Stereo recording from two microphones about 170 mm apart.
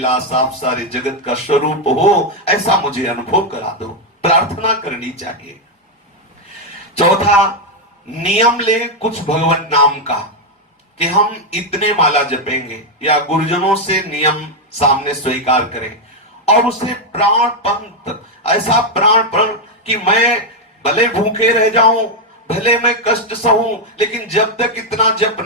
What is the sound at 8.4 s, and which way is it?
Music, 35° left (ahead or behind).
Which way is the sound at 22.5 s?
35° left (ahead or behind).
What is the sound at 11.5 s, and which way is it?
Music, 35° left (ahead or behind).